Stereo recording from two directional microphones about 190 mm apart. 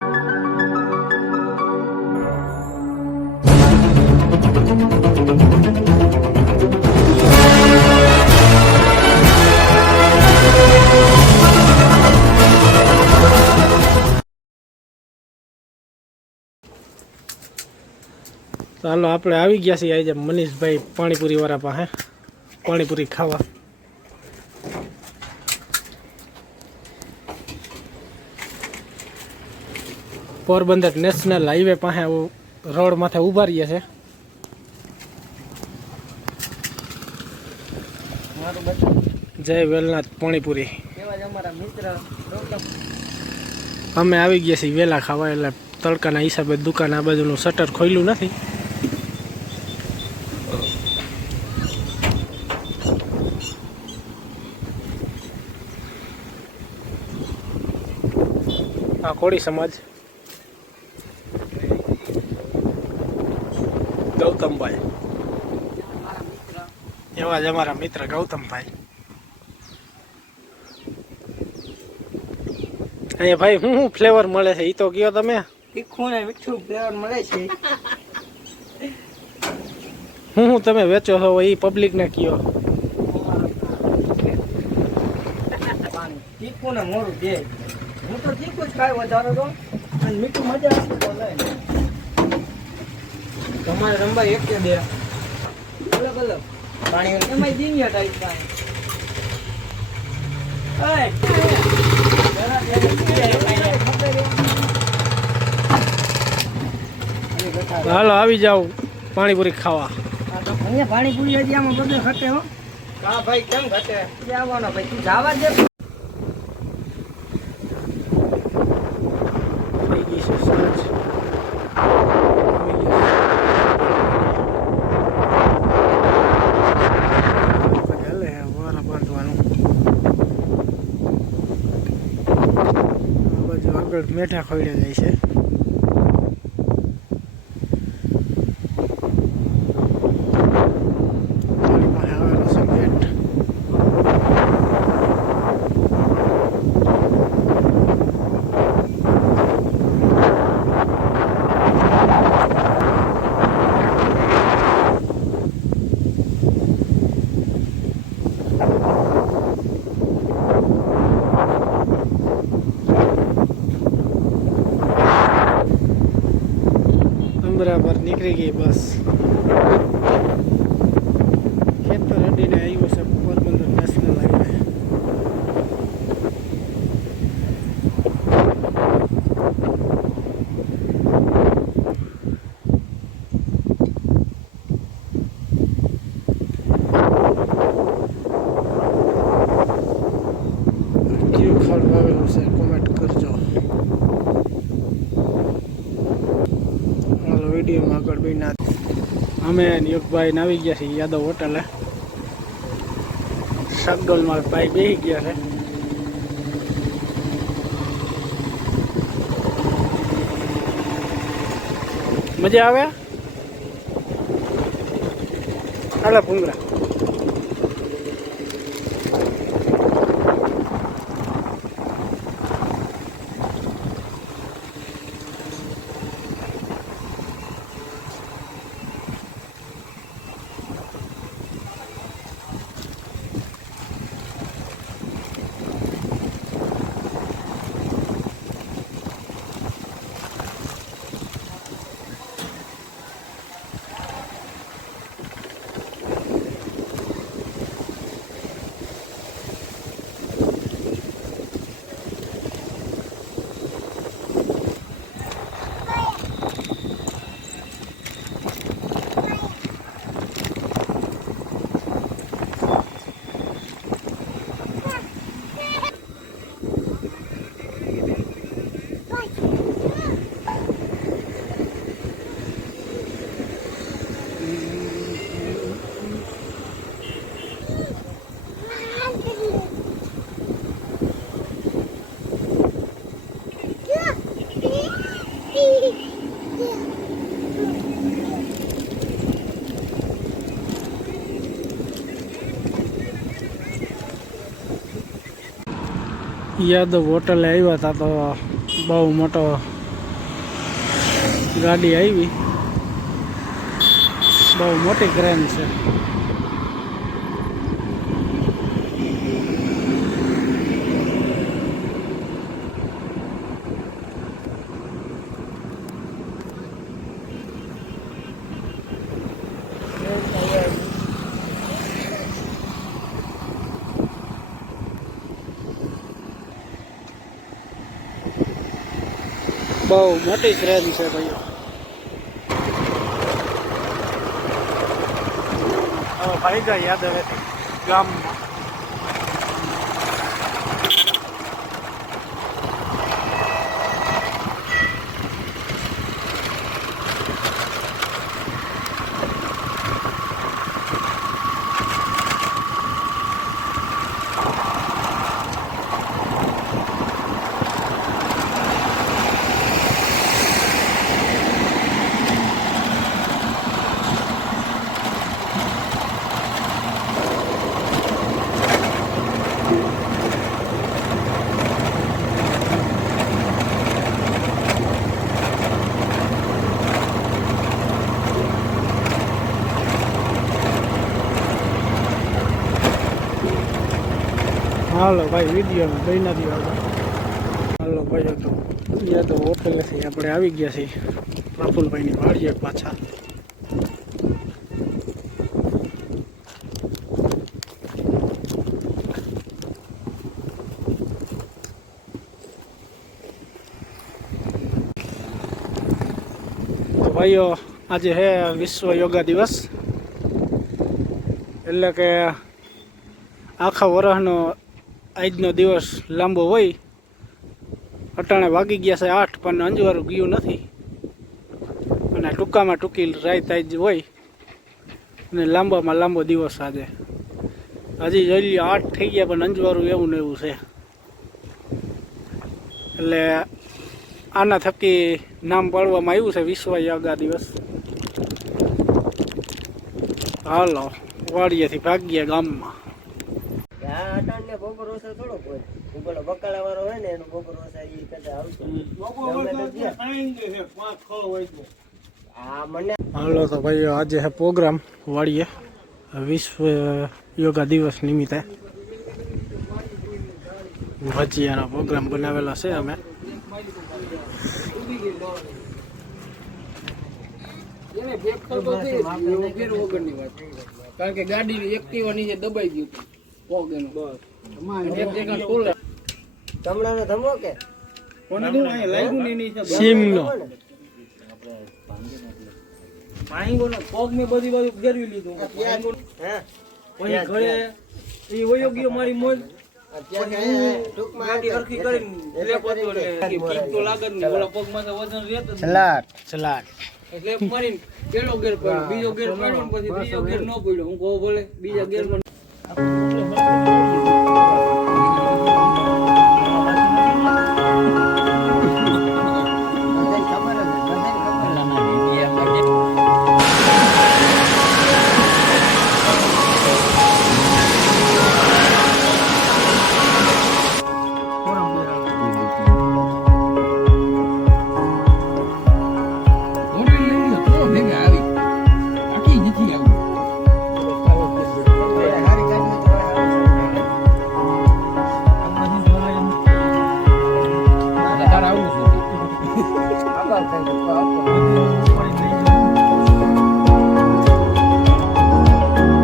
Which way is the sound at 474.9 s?
60° right (ahead or behind).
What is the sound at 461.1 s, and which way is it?
Speech, 10° right (ahead or behind).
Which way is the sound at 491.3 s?
15° right (ahead or behind).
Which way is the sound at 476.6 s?
30° left (ahead or behind).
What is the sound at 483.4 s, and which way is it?
Speech, 10° right (ahead or behind).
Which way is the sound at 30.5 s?
10° right (ahead or behind).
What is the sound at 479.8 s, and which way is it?
Speech, centre (ahead or behind).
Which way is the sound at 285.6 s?
10° right (ahead or behind).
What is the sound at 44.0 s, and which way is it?
Speech, 5° right (ahead or behind).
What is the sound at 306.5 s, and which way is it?
Vehicle, 30° left (ahead or behind).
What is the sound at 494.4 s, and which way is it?
Speech, 30° right (ahead or behind).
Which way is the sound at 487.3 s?
35° left (ahead or behind).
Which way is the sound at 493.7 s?
40° right (ahead or behind).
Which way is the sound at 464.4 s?
15° right (ahead or behind).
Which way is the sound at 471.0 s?
60° right (ahead or behind).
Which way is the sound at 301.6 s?
10° right (ahead or behind).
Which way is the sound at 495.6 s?
10° right (ahead or behind).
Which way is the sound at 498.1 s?
65° right (ahead or behind).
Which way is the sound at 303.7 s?
10° right (ahead or behind).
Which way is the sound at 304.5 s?
15° left (ahead or behind).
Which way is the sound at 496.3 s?
5° left (ahead or behind).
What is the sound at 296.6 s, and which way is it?
Speech, 10° right (ahead or behind).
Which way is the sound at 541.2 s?
Centre (ahead or behind).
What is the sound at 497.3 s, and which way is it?
A man's voice, 50° right (ahead or behind).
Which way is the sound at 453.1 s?
10° right (ahead or behind).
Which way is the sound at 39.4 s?
5° right (ahead or behind).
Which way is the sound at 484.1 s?
40° left (ahead or behind).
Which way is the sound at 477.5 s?
55° right (ahead or behind).